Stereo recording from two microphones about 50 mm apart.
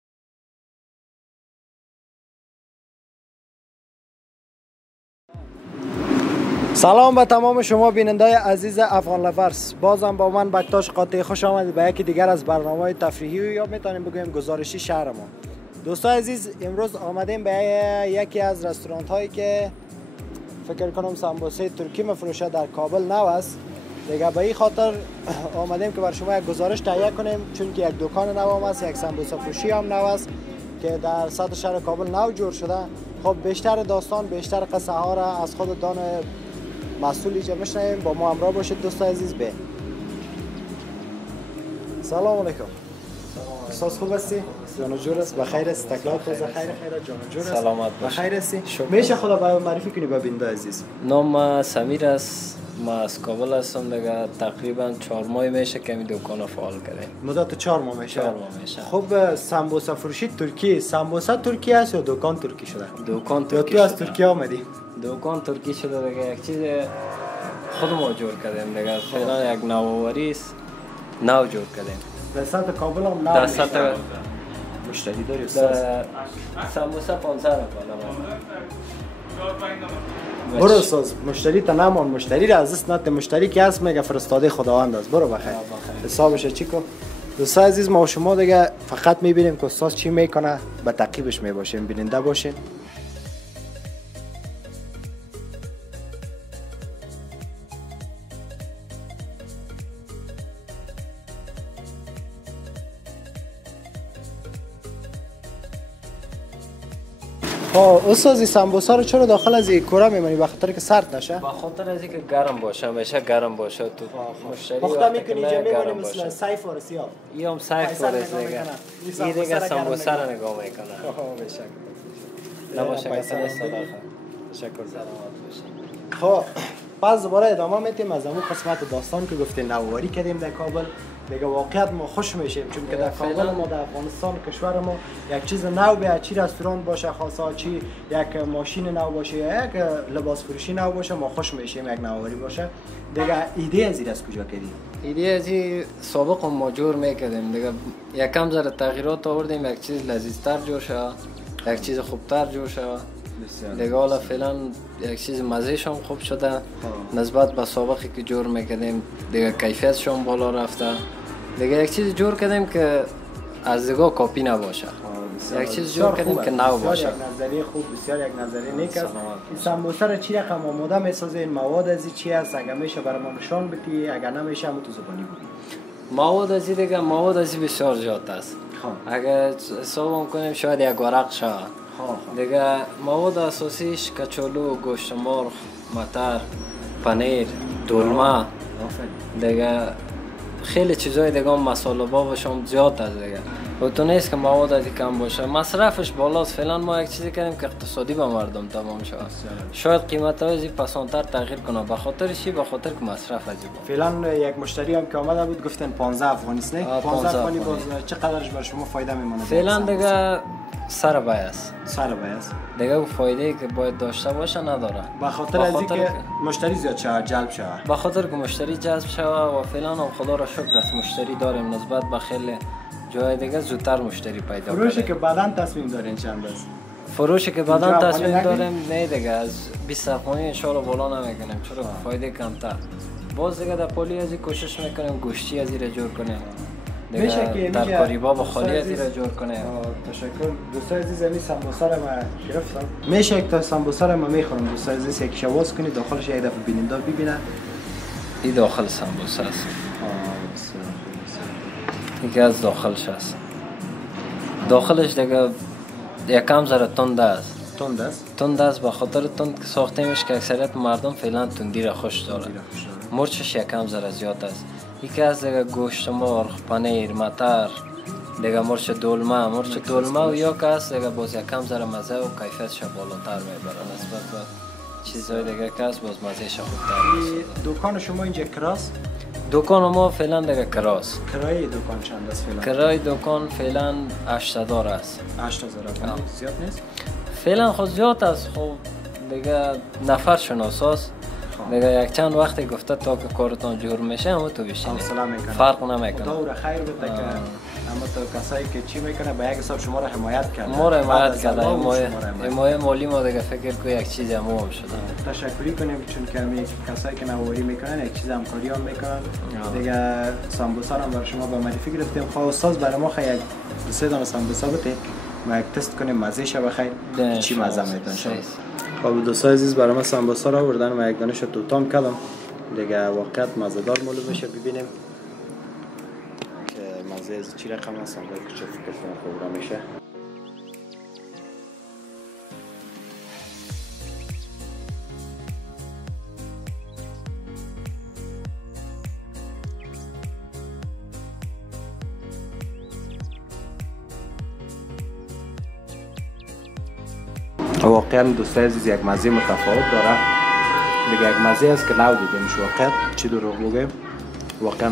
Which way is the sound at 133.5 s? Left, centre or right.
Centre.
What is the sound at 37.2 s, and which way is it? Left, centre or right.
Speech, centre.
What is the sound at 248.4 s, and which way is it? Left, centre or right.
Speech, centre.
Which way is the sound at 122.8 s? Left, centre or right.
Centre.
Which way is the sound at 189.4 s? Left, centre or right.
Centre.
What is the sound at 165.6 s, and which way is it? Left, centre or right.
Speech, centre.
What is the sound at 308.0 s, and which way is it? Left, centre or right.
Speech, centre.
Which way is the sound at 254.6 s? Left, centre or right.
Left.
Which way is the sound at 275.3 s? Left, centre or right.
Centre.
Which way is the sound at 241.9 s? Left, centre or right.
Centre.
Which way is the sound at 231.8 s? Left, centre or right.
Centre.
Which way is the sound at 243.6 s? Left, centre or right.
Right.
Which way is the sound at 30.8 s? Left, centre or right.
Centre.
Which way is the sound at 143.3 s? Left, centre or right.
Centre.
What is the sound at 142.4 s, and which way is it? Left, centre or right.
Speech, right.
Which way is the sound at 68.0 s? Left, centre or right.
Centre.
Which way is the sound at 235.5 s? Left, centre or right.
Left.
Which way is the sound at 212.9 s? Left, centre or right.
Centre.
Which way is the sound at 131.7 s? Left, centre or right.
Centre.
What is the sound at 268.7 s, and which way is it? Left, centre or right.
A man's voice, centre.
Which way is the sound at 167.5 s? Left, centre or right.
Right.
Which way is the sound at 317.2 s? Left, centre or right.
Left.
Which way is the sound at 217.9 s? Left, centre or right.
Centre.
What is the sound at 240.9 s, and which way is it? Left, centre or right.
Speech, right.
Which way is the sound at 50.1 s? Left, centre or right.
Centre.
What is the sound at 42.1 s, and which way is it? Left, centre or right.
Speech, centre.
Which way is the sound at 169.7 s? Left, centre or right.
Right.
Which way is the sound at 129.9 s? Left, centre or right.
Centre.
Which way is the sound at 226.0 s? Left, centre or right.
Centre.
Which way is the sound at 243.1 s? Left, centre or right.
Centre.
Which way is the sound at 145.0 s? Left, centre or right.
Centre.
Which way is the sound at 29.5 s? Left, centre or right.
Centre.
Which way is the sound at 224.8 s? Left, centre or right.
Centre.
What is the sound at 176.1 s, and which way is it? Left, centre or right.
A man's voice, centre.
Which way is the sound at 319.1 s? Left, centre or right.
Centre.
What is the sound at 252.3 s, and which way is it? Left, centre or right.
Speech, left.